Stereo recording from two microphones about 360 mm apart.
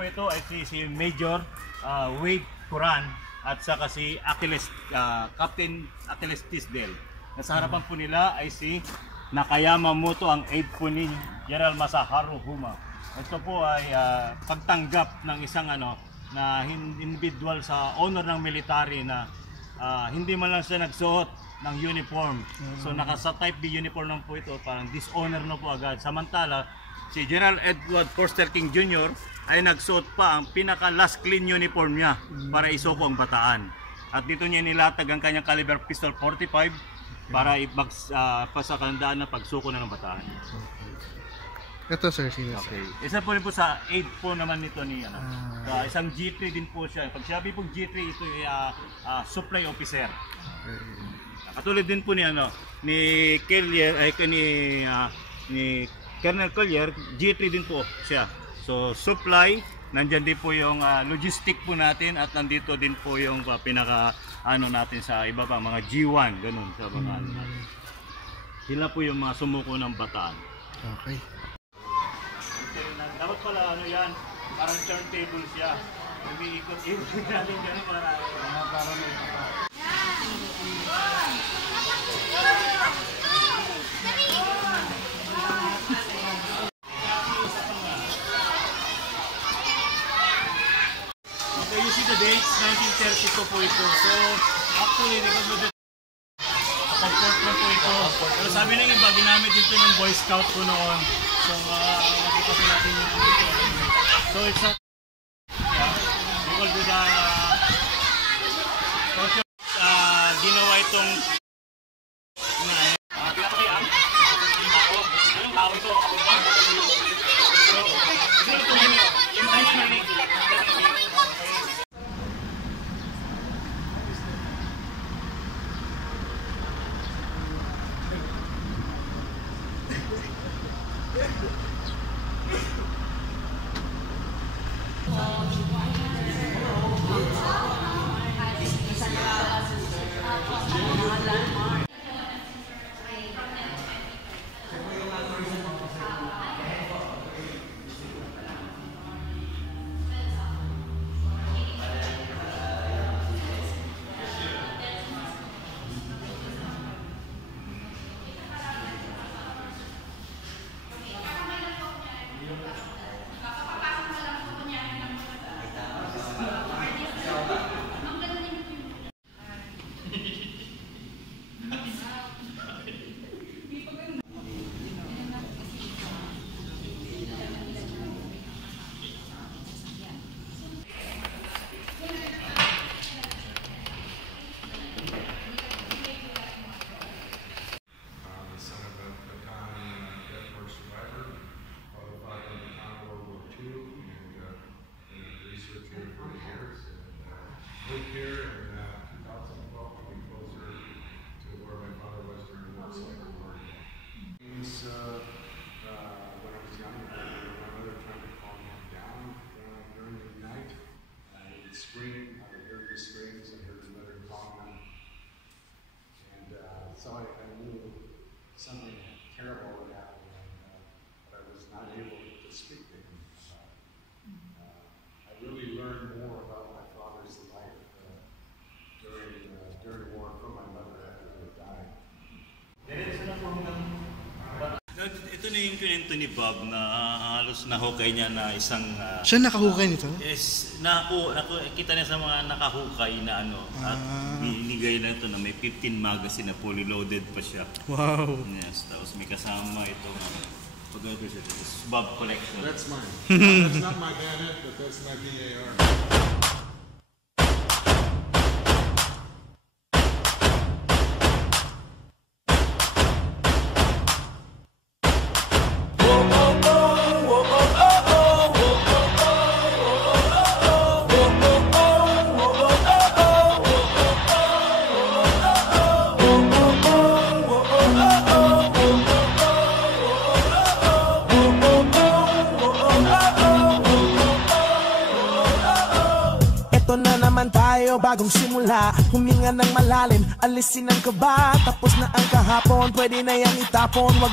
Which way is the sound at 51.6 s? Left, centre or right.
Left.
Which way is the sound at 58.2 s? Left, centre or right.
Left.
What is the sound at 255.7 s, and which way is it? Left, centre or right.
Speech, centre.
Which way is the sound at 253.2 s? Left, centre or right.
Centre.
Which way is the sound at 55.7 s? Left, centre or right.
Centre.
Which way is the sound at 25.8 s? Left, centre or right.
Centre.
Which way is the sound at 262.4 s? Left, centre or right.
Centre.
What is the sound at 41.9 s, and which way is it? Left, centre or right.
A man's voice, centre.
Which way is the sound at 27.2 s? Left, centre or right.
Left.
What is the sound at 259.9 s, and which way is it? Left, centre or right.
Music, centre.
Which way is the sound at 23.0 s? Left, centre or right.
Centre.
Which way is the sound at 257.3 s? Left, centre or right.
Centre.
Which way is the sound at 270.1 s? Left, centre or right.
Centre.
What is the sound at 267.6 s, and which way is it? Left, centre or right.
Music, centre.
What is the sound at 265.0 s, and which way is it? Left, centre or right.
Music, centre.